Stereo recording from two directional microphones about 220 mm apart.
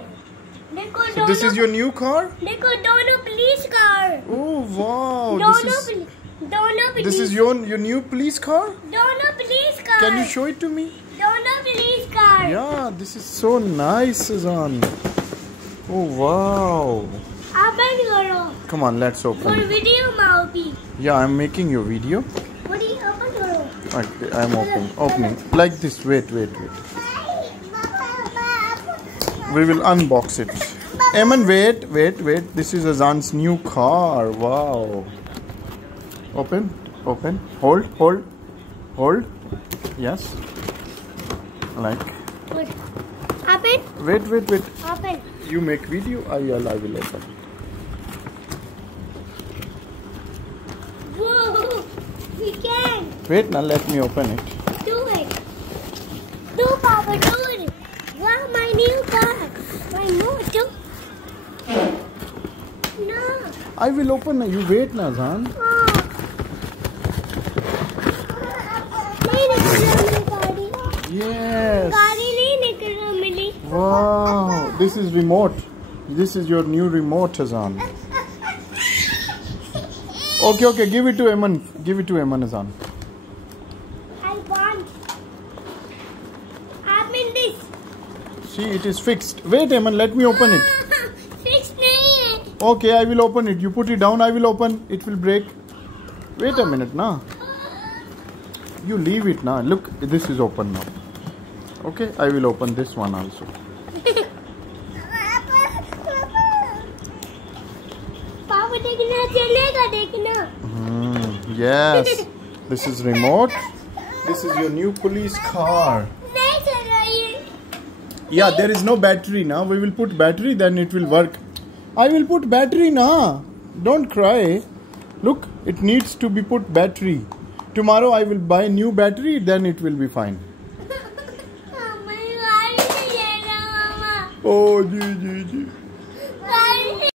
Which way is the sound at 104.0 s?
50° right (ahead or behind).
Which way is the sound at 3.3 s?
55° right (ahead or behind).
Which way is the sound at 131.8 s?
15° right (ahead or behind).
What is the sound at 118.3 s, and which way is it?
Speech, 20° right (ahead or behind).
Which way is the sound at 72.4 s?
30° right (ahead or behind).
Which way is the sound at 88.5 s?
Centre (ahead or behind).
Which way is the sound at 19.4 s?
50° right (ahead or behind).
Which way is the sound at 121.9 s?
40° right (ahead or behind).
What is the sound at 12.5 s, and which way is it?
Speech, centre (ahead or behind).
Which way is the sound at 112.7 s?
15° right (ahead or behind).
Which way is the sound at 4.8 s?
5° left (ahead or behind).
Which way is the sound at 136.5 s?
15° right (ahead or behind).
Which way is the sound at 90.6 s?
50° right (ahead or behind).